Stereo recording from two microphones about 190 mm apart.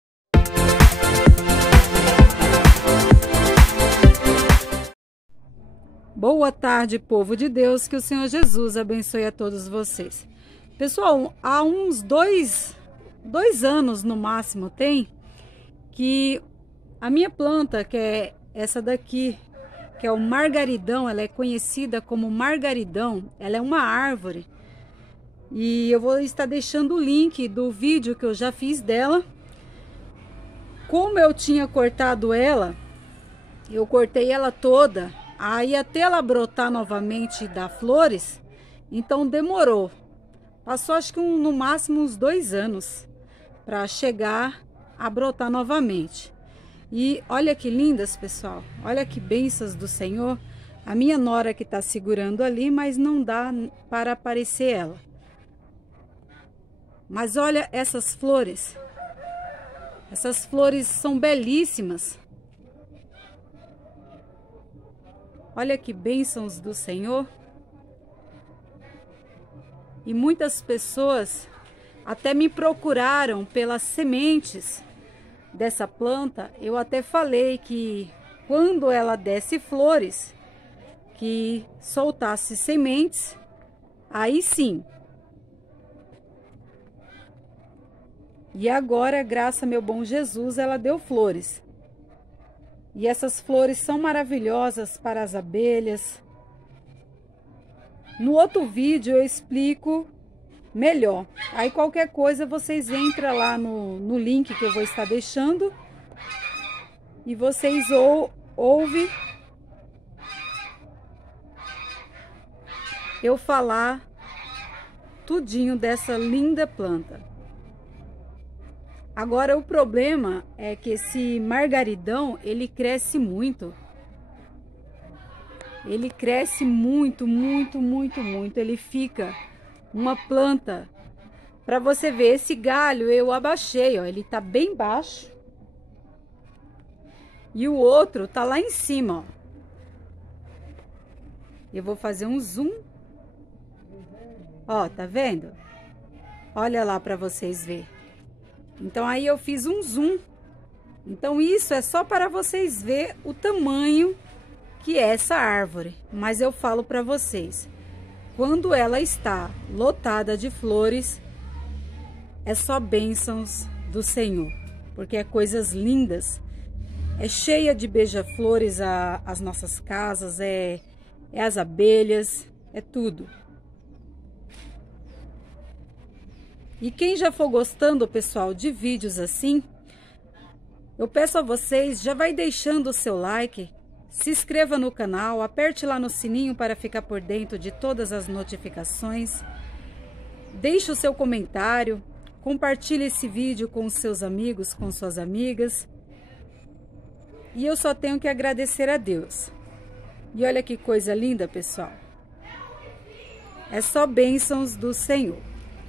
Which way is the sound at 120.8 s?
30° left (ahead or behind).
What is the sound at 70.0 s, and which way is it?
Speech, 5° left (ahead or behind).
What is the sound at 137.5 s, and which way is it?
A woman's voice, 10° left (ahead or behind).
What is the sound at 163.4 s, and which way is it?
A woman's voice, 30° left (ahead or behind).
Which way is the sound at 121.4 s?
5° right (ahead or behind).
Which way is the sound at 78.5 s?
5° left (ahead or behind).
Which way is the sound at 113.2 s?
Centre (ahead or behind).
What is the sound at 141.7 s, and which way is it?
A woman's voice, centre (ahead or behind).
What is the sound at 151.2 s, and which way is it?
A woman's voice, 5° left (ahead or behind).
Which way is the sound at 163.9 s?
10° left (ahead or behind).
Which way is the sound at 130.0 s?
5° left (ahead or behind).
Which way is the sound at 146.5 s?
10° left (ahead or behind).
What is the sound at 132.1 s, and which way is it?
A woman's voice, 5° right (ahead or behind).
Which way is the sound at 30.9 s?
Centre (ahead or behind).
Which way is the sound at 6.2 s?
5° left (ahead or behind).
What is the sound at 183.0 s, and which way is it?
Speech, 10° left (ahead or behind).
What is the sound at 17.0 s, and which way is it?
Speech, centre (ahead or behind).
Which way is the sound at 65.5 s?
5° left (ahead or behind).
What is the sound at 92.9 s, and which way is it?
A woman's voice, centre (ahead or behind).